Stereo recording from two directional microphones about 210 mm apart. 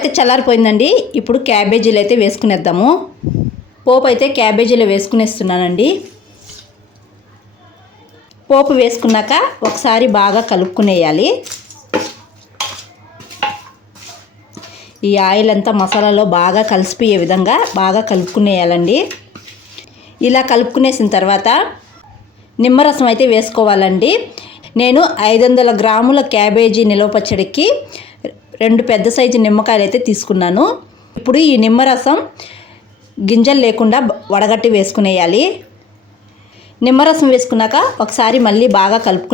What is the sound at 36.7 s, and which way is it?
A woman's voice, 25° left (ahead or behind).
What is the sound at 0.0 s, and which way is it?
A woman's voice, 30° left (ahead or behind).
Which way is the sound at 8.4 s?
25° left (ahead or behind).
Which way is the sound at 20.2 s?
30° left (ahead or behind).